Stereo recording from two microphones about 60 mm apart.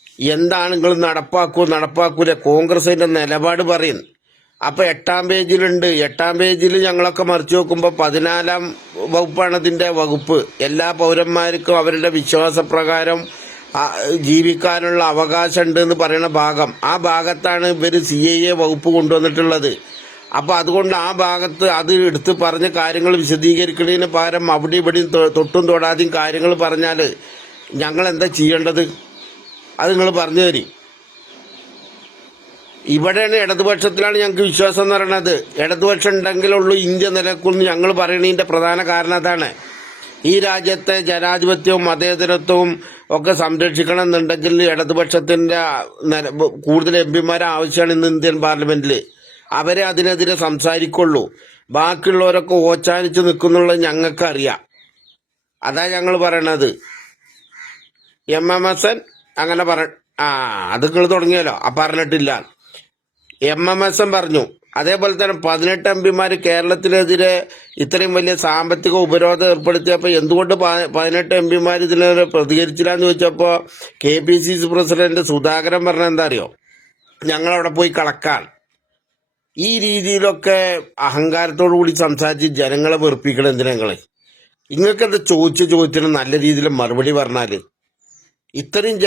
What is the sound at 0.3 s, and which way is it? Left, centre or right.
A man's voice, left.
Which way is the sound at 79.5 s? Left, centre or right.
Left.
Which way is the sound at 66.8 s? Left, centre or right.
Left.